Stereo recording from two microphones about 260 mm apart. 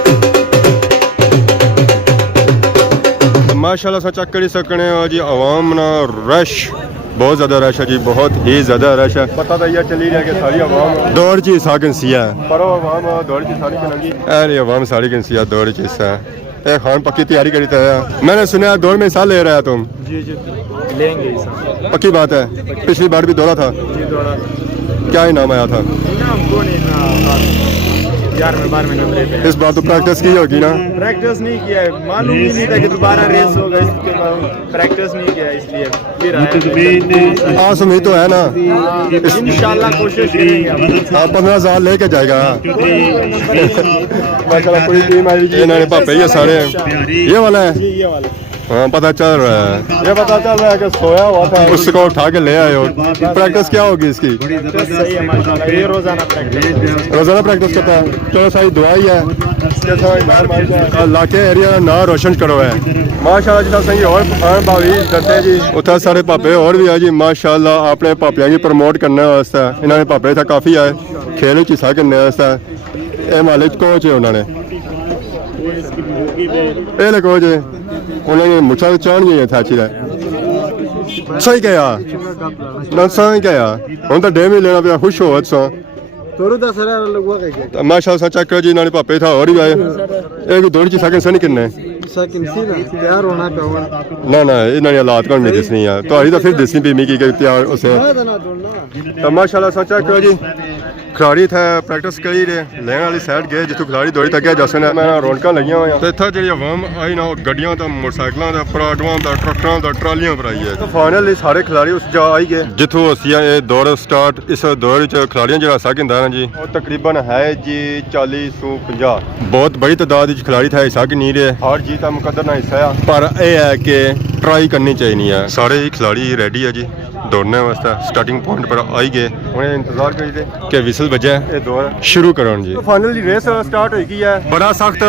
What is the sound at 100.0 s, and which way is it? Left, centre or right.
A man's voice, left.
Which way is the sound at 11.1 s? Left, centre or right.
Centre.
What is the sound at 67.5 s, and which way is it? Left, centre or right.
Speech, centre.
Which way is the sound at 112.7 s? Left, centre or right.
Centre.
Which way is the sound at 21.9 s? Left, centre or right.
Centre.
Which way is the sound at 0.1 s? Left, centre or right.
Left.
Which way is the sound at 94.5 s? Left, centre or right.
Centre.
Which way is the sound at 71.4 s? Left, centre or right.
Centre.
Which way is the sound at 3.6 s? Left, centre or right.
Centre.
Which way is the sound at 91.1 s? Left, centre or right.
Centre.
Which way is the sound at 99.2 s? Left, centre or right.
Centre.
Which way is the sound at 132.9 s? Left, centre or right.
Centre.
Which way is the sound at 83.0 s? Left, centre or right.
Centre.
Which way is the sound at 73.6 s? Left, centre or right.
Centre.